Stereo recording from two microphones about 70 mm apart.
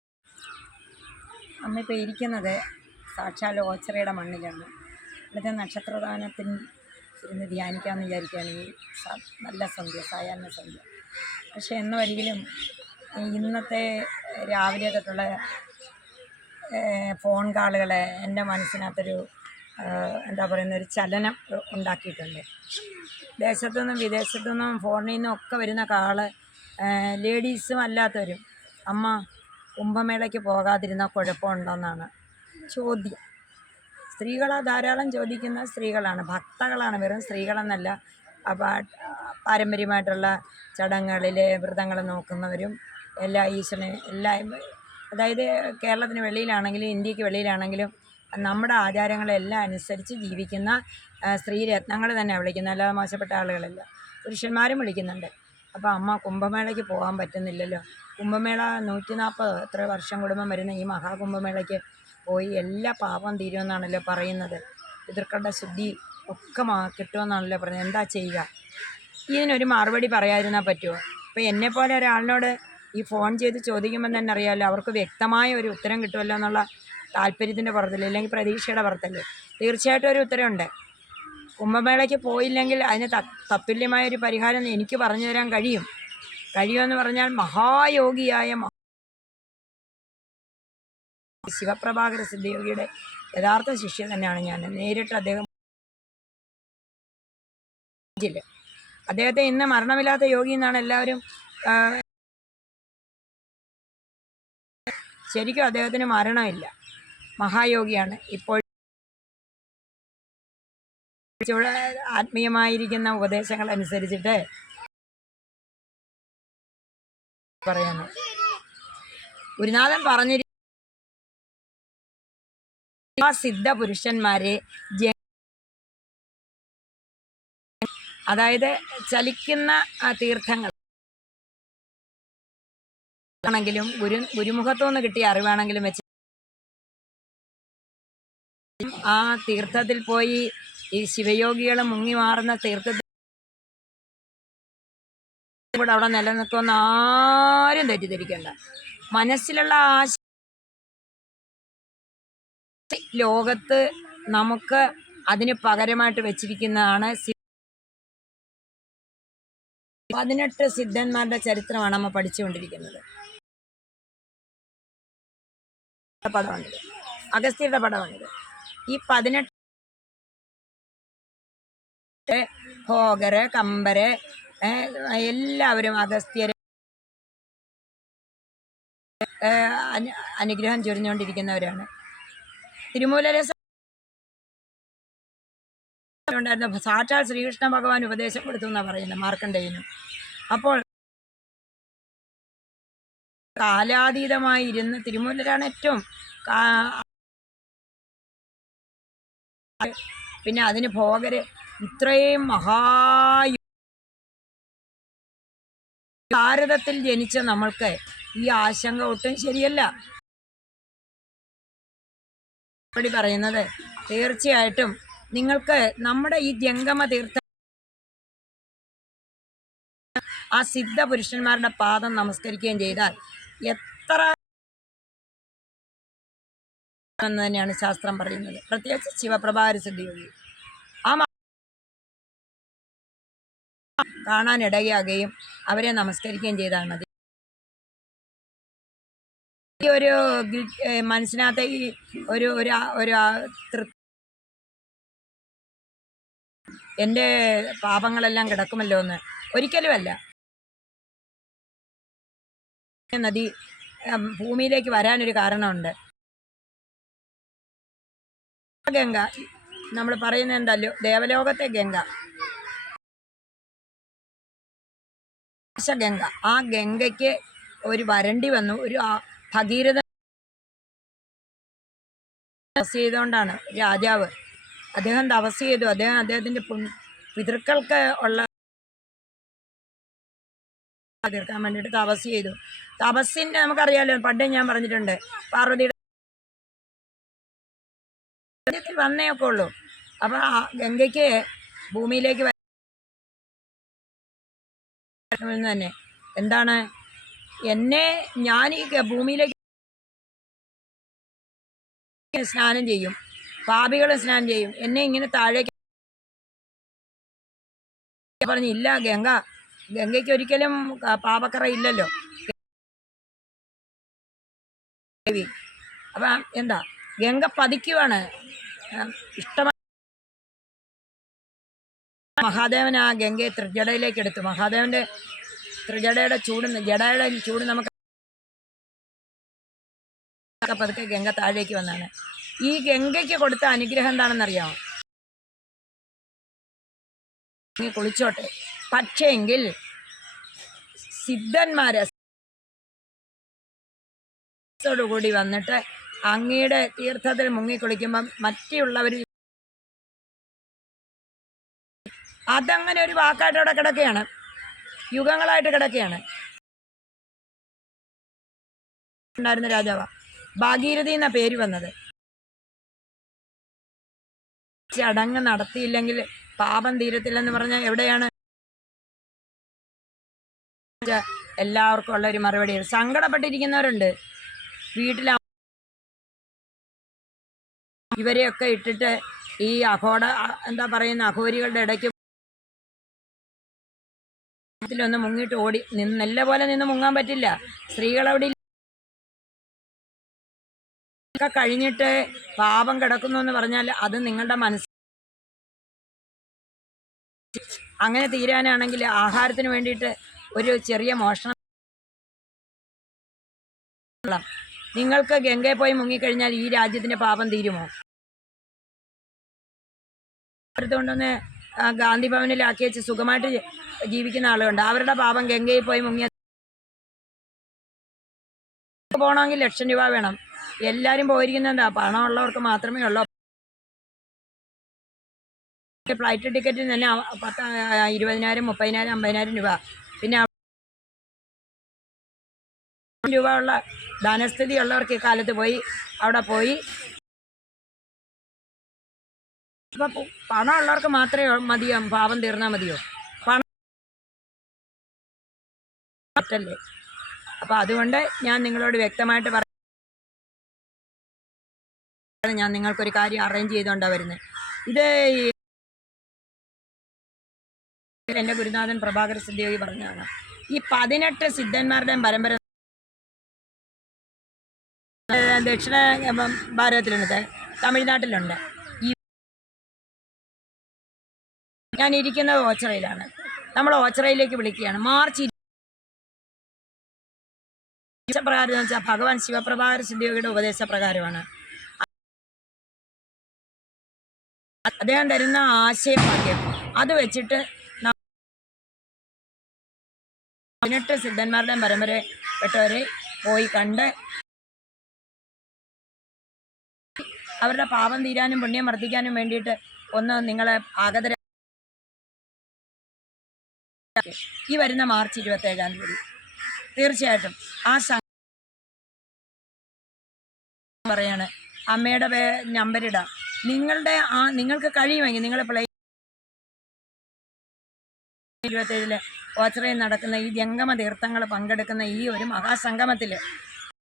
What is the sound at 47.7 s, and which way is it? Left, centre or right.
A man's voice, centre.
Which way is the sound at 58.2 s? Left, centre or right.
Centre.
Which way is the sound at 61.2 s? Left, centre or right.
Centre.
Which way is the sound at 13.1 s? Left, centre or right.
Centre.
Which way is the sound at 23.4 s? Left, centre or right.
Centre.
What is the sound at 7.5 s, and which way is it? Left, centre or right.
Speech, centre.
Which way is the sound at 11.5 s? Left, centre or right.
Centre.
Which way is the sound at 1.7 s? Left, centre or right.
Centre.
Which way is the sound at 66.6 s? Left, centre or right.
Centre.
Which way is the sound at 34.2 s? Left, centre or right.
Centre.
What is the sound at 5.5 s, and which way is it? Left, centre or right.
Speech, centre.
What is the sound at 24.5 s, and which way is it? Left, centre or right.
A woman's voice, centre.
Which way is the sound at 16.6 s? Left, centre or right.
Centre.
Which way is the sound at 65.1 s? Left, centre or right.
Centre.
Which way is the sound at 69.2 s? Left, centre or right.
Centre.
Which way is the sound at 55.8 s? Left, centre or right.
Centre.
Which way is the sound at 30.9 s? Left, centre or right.
Centre.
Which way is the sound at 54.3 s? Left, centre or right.
Centre.